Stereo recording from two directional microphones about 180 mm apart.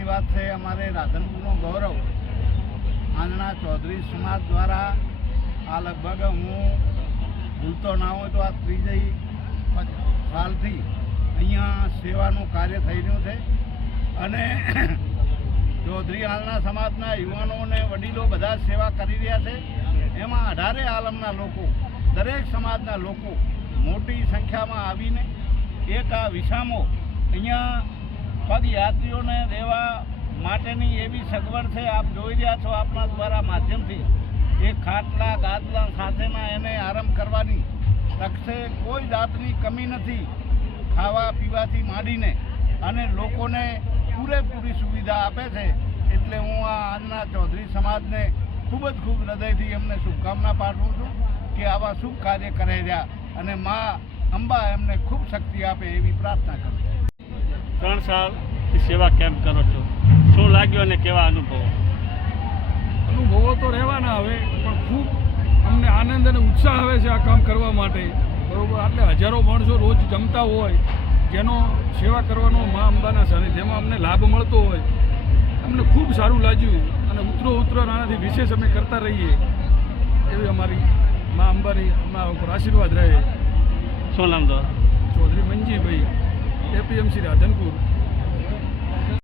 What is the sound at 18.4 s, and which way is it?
Speech, 25° left (ahead or behind).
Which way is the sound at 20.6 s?
30° left (ahead or behind).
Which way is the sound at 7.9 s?
25° left (ahead or behind).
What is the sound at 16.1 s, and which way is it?
Speech, 25° left (ahead or behind).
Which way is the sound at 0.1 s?
15° left (ahead or behind).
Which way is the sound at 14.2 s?
25° left (ahead or behind).